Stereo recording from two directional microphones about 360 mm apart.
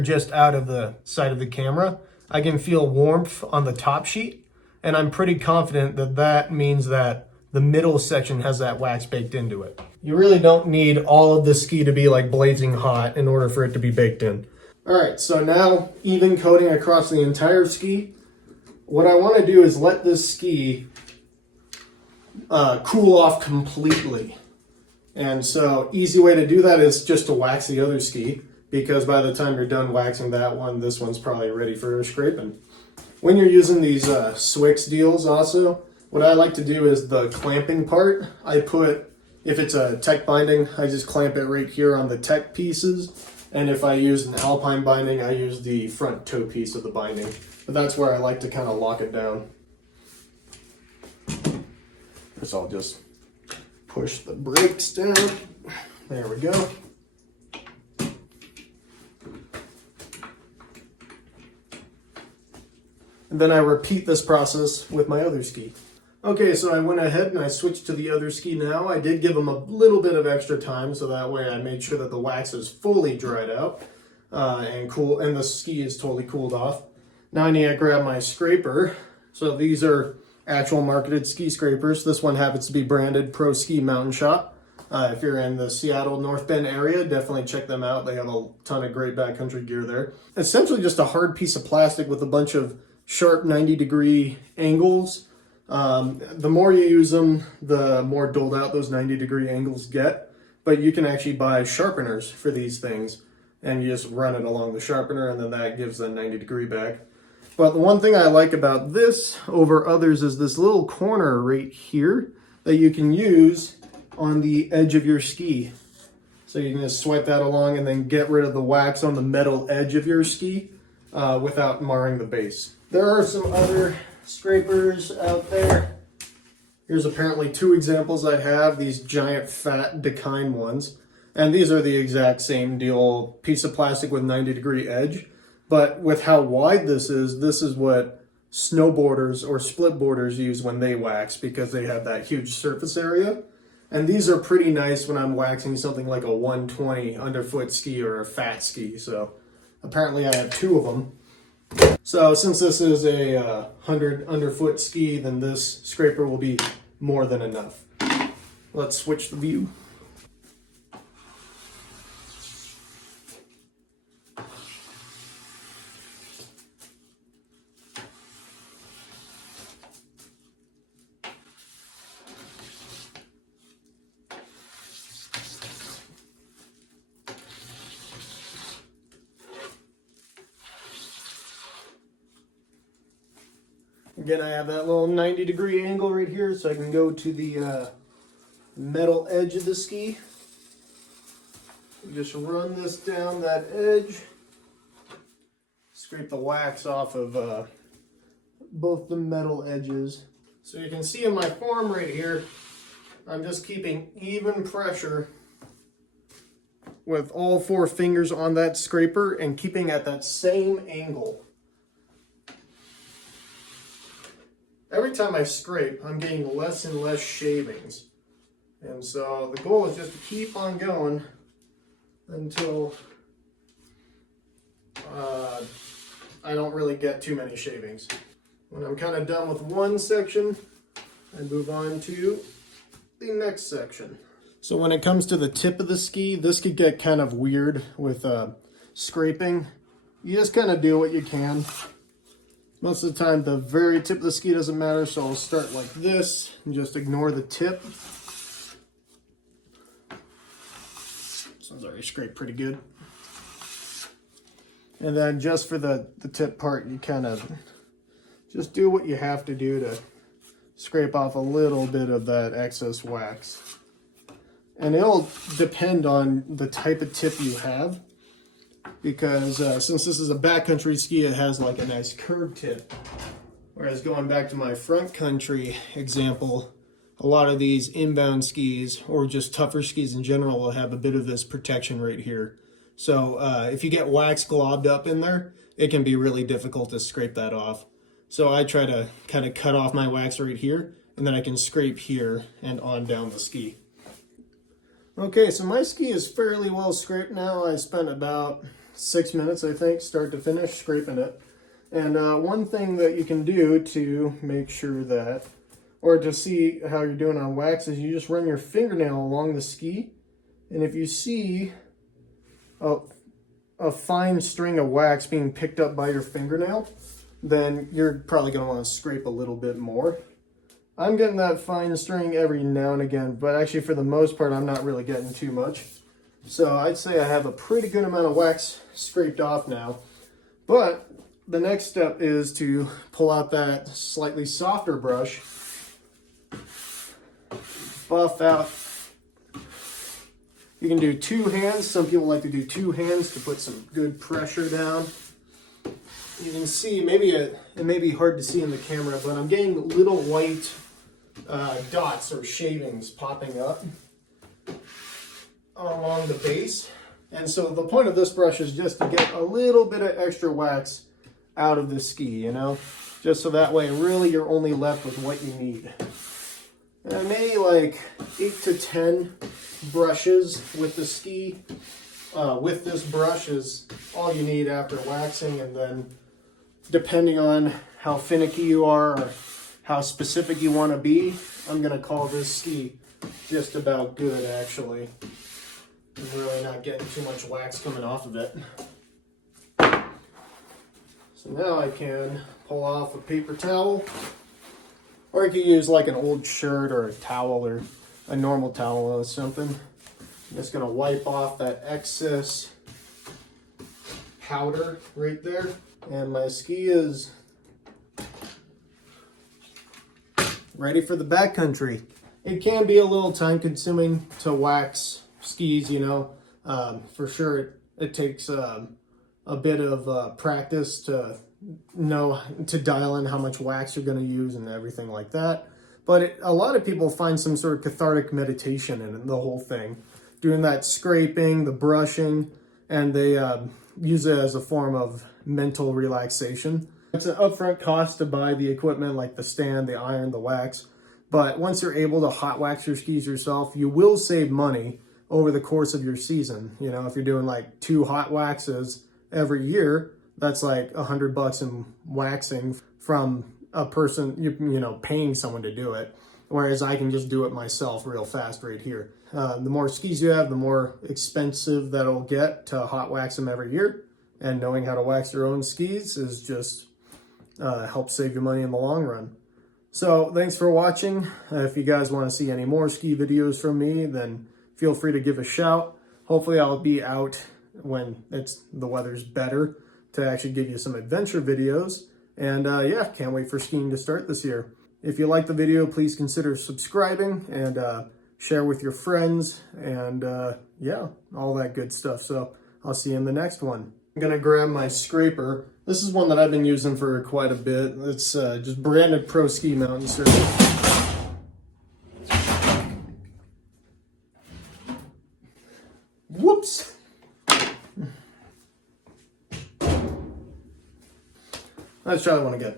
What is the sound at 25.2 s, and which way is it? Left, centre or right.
Speech, centre.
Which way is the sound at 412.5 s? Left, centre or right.
Centre.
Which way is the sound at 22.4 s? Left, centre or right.
Centre.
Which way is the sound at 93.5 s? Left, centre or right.
Centre.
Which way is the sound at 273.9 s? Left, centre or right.
Left.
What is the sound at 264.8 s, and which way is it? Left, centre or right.
Speech, centre.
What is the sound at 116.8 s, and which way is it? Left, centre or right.
Speech, centre.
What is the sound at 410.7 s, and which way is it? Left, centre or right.
Speech, centre.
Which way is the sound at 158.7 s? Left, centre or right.
Centre.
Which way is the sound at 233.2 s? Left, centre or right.
Centre.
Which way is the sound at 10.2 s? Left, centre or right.
Centre.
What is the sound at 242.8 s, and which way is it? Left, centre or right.
Speech, centre.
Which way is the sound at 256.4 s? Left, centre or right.
Centre.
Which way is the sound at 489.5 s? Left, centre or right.
Centre.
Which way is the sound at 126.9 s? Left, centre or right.
Centre.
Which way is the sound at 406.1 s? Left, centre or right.
Centre.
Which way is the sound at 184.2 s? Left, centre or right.
Centre.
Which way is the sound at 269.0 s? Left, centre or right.
Centre.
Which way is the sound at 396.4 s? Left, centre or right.
Centre.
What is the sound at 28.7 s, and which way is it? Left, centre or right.
Speech, centre.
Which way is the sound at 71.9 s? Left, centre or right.
Centre.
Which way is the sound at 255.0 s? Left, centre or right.
Centre.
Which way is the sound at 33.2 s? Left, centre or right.
Centre.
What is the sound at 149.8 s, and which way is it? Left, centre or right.
Speech, centre.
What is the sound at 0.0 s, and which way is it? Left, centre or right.
Speech, centre.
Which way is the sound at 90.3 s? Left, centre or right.
Centre.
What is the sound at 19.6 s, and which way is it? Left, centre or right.
Speech, centre.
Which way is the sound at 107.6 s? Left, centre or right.
Centre.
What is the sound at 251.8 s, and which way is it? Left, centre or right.
Speech, centre.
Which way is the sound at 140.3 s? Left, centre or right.
Centre.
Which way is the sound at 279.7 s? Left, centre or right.
Centre.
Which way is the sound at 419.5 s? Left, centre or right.
Centre.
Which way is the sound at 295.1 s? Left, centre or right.
Centre.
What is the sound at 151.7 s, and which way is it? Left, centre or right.
Speech, centre.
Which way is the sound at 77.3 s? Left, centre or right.
Centre.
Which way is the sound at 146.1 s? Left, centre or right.
Centre.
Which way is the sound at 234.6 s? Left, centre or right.
Centre.